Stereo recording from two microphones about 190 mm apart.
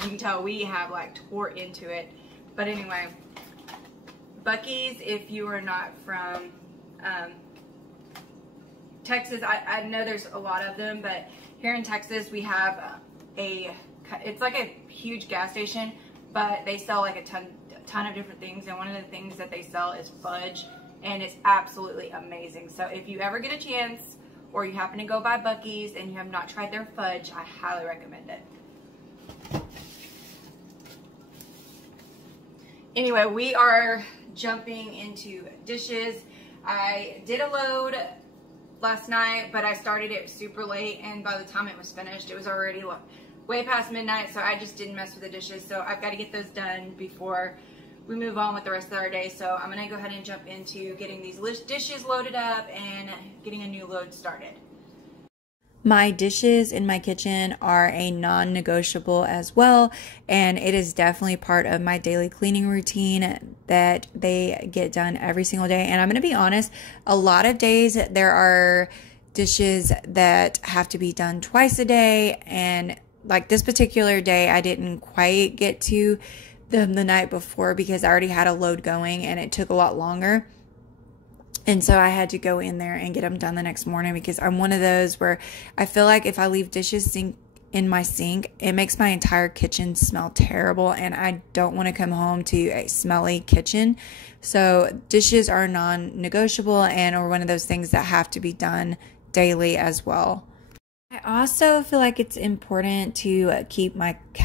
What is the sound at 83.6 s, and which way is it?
A woman's voice, 55° left (ahead or behind).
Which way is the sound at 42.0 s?
5° left (ahead or behind).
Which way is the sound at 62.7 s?
45° left (ahead or behind).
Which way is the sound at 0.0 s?
5° right (ahead or behind).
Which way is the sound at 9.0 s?
10° right (ahead or behind).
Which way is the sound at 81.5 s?
50° left (ahead or behind).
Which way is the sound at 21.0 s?
10° right (ahead or behind).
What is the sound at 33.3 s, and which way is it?
A woman's voice, centre (ahead or behind).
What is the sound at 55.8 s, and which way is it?
A woman's voice, 40° left (ahead or behind).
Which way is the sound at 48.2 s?
5° left (ahead or behind).